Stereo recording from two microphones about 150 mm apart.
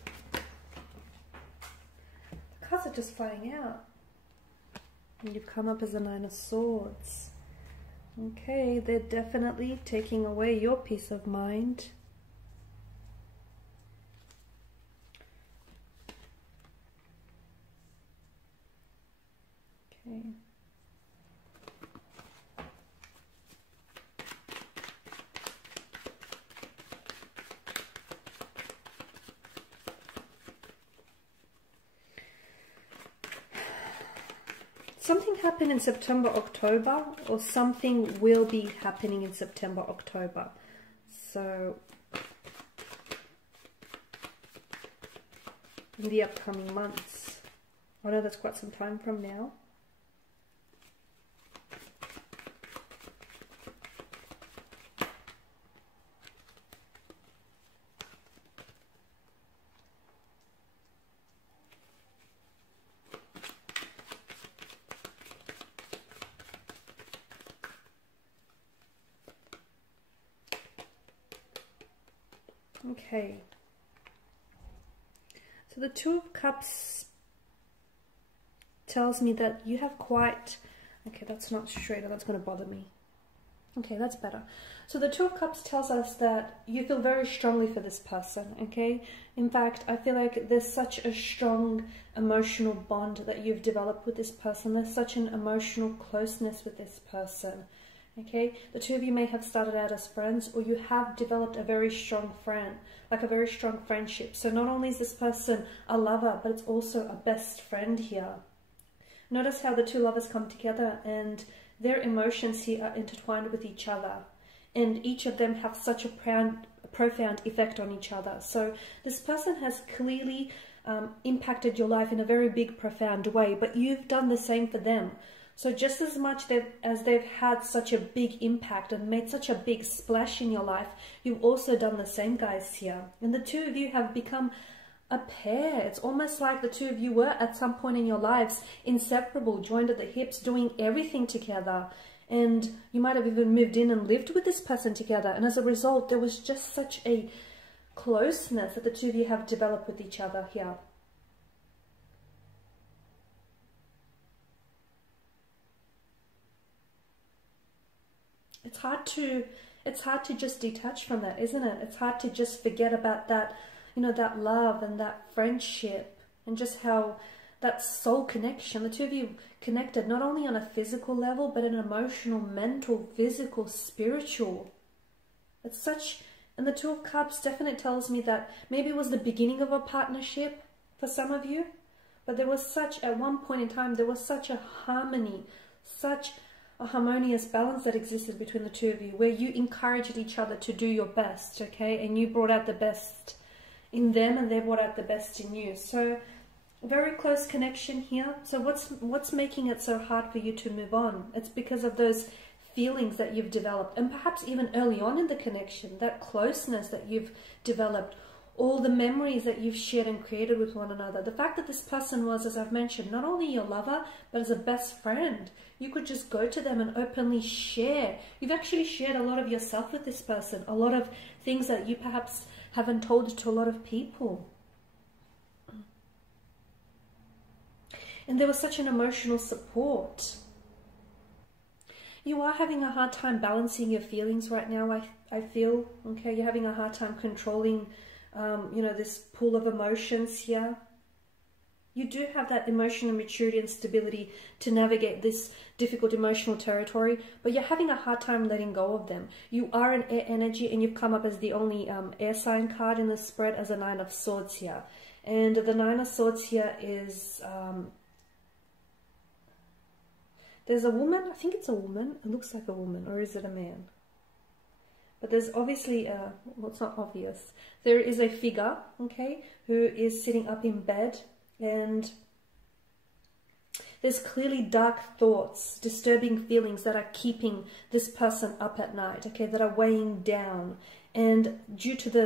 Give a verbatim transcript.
The cards are just flying out. And you've come up as the Nine of Swords. Okay, they're definitely taking away your peace of mind. Okay. Something happened in September, October, or something will be happening in September, October. So, in the upcoming months. I know that's quite some time from now. Okay, so the Two of Cups tells me that you have quite, okay, that's not straight, that's going to bother me. Okay, that's better. So the Two of Cups tells us that you feel very strongly for this person, okay? In fact, I feel like there's such a strong emotional bond that you've developed with this person. There's such an emotional closeness with this person. Okay, the two of you may have started out as friends, or you have developed a very strong friend, like a very strong friendship. So not only is this person a lover, but it's also a best friend here. Notice how the two lovers come together and their emotions here are intertwined with each other. And each of them have such a profound, profound effect on each other. So this person has clearly um, impacted your life in a very big, profound way, but you've done the same for them. So just as much they've, as they've had such a big impact and made such a big splash in your life, you've also done the same, guys, here. And the two of you have become a pair. It's almost like the two of you were at some point in your lives inseparable, joined at the hips, doing everything together. And you might have even moved in and lived with this person together. And as a result, there was just such a closeness that the two of you have developed with each other here. It's hard to, it's hard to just detach from that, isn't it? It's hard to just forget about that, you know, that love and that friendship and just how that soul connection, the two of you connected not only on a physical level, but an emotional, mental, physical, spiritual. It's such, and the Two of Cups definitely tells me that maybe it was the beginning of a partnership for some of you, but there was such, at one point in time, there was such a harmony, such a harmonious balance that existed between the two of you, where you encouraged each other to do your best, okay? And you brought out the best in them and they brought out the best in you. So very close connection here. So what's what's making it so hard for you to move on? It's because of those feelings that you've developed, and perhaps even early on in the connection, that closeness that you've developed, all the memories that you've shared and created with one another. The fact that this person was, as I've mentioned, not only your lover, but as a best friend. You could just go to them and openly share. You've actually shared a lot of yourself with this person, a lot of things that you perhaps haven't told to a lot of people. And there was such an emotional support. You are having a hard time balancing your feelings right now, I, I feel. Okay, you're having a hard time controlling Um, you know, this pool of emotions here. You do have that emotional maturity and stability to navigate this difficult emotional territory, but you're having a hard time letting go of them. You are an air energy, and you've come up as the only um, air sign card in the spread as a Nine of Swords here. And the Nine of Swords here is, um, there's a woman, I think it's a woman, it looks like a woman, or is it a man? But there's obviously, a, well, it's not obvious. There is a figure, okay, who is sitting up in bed, and there's clearly dark thoughts, disturbing feelings that are keeping this person up at night, okay, that are weighing down. And due to the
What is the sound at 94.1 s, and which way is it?
Speech, 40° left (ahead or behind).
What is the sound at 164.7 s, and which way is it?
Speech, 30° left (ahead or behind).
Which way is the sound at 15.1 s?
55° left (ahead or behind).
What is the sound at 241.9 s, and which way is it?
Speech, 45° left (ahead or behind).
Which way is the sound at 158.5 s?
35° left (ahead or behind).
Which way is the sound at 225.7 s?
35° left (ahead or behind).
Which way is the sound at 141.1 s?
30° left (ahead or behind).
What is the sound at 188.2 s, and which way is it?
Speech, 35° left (ahead or behind).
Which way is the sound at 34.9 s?
55° left (ahead or behind).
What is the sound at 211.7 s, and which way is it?
Speech, 35° left (ahead or behind).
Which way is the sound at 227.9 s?
40° left (ahead or behind).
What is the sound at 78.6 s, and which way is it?
Speech, 60° left (ahead or behind).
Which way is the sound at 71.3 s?
30° left (ahead or behind).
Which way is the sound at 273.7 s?
40° left (ahead or behind).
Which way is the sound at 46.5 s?
60° left (ahead or behind).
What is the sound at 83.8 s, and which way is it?
Speech, 30° left (ahead or behind).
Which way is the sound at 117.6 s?
40° left (ahead or behind).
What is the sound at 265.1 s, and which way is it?
Speech, 40° left (ahead or behind).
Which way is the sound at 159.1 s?
35° left (ahead or behind).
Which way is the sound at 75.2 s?
60° left (ahead or behind).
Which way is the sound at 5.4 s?
70° left (ahead or behind).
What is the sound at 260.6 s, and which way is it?
Speech, 35° left (ahead or behind).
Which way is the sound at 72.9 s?
60° left (ahead or behind).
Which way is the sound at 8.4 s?
60° left (ahead or behind).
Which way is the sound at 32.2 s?
60° left (ahead or behind).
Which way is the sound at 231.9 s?
35° left (ahead or behind).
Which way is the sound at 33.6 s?
60° left (ahead or behind).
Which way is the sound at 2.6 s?
55° left (ahead or behind).